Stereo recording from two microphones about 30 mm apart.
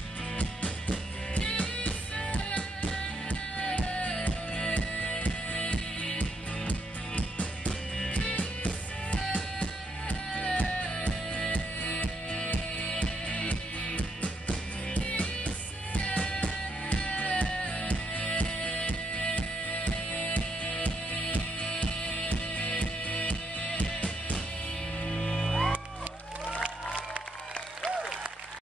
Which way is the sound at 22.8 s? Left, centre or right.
Left.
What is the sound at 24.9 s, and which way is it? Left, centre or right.
Music, left.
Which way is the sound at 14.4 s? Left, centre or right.
Left.